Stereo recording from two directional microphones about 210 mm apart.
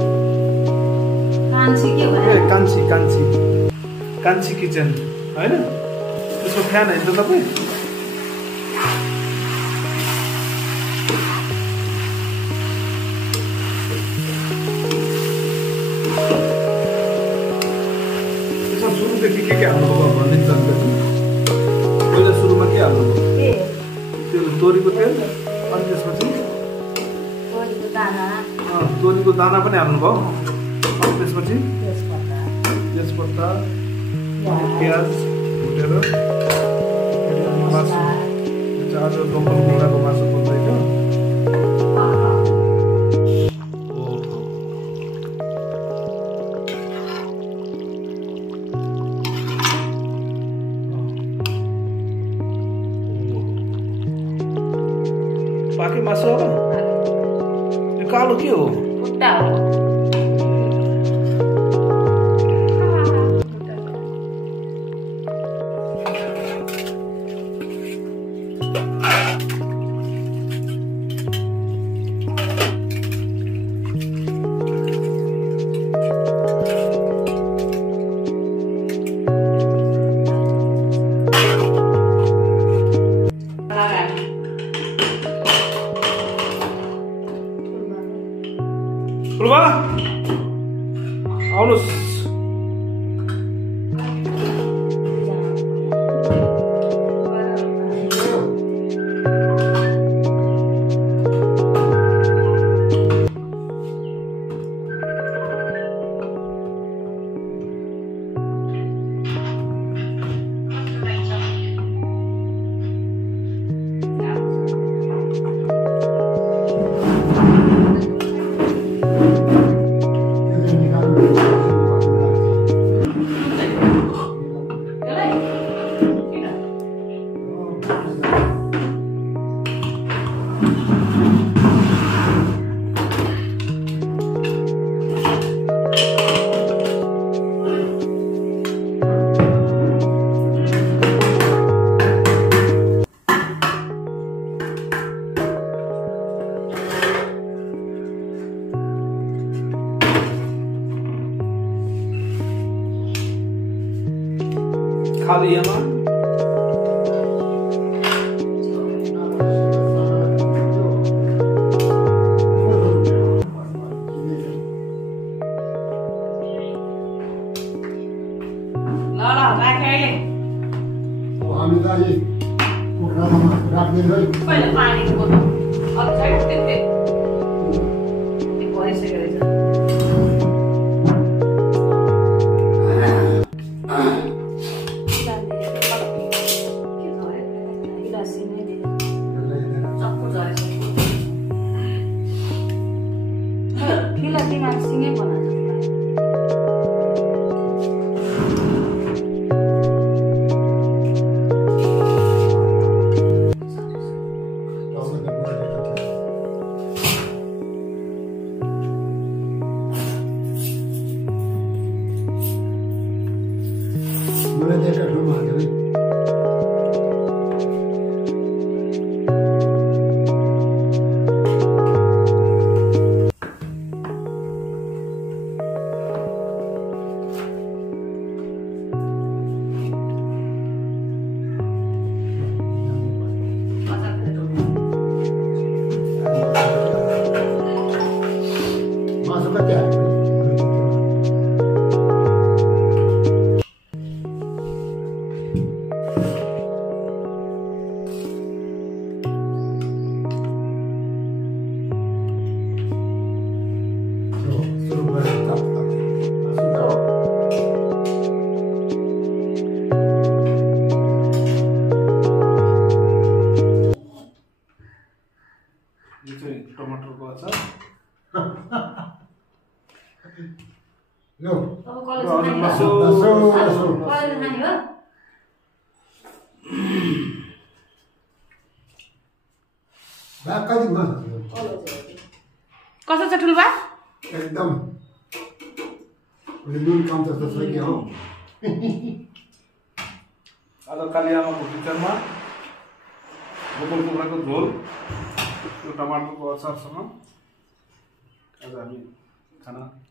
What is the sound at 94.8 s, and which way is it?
Music, centre (ahead or behind).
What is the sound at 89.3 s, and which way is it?
Music, 5° right (ahead or behind).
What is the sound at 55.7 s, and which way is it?
Music, 15° right (ahead or behind).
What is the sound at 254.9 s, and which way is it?
Music, centre (ahead or behind).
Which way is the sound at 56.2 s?
Centre (ahead or behind).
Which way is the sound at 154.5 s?
Centre (ahead or behind).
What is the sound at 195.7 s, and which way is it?
Music, centre (ahead or behind).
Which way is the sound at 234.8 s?
Centre (ahead or behind).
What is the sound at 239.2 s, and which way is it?
Music, centre (ahead or behind).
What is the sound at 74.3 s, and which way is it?
Music, centre (ahead or behind).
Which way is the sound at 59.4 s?
Centre (ahead or behind).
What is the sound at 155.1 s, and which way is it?
Music, 10° right (ahead or behind).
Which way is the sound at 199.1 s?
Centre (ahead or behind).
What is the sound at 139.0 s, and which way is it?
Music, centre (ahead or behind).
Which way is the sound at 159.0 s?
Centre (ahead or behind).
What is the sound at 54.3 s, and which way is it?
Music, centre (ahead or behind).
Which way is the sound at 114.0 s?
Centre (ahead or behind).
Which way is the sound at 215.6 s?
Centre (ahead or behind).